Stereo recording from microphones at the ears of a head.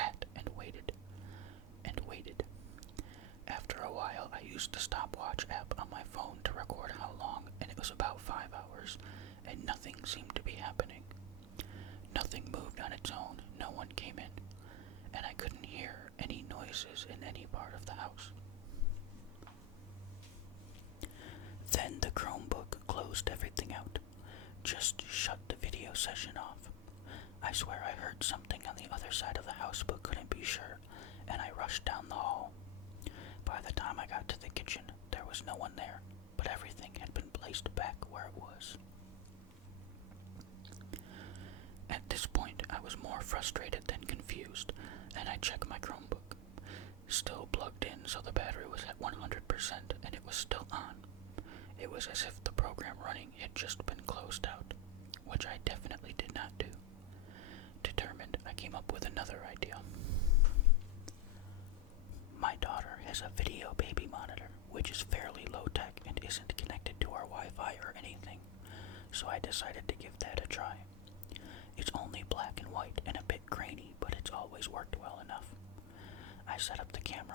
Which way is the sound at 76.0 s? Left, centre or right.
Left.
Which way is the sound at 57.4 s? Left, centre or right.
Right.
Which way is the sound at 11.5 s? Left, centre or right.
Right.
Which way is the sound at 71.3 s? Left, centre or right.
Left.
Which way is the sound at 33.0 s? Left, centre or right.
Left.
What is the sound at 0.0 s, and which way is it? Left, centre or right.
Whispering, right.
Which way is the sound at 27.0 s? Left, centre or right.
Left.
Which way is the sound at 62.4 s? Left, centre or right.
Left.